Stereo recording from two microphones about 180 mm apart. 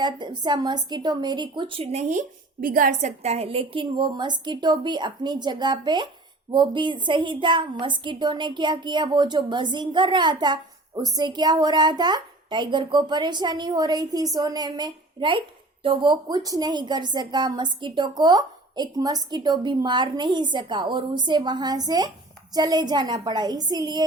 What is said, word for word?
सा मस्कीटो मेरी कुछ नहीं बिगाड़ सकता है, लेकिन वो मस्कीटो भी अपनी जगह पे वो भी सही था। मस्कीटो ने क्या किया, वो जो बजिंग कर रहा था उससे क्या हो रहा था, टाइगर को परेशानी हो रही थी सोने में, राइट। तो वो कुछ नहीं कर सका, मस्कीटो को एक मस्कीटो भी मार नहीं सका और उसे वहां से चले जाना पड़ा। इसीलिए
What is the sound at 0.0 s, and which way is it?
A woman's voice, 25° right (ahead or behind).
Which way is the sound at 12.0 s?
25° right (ahead or behind).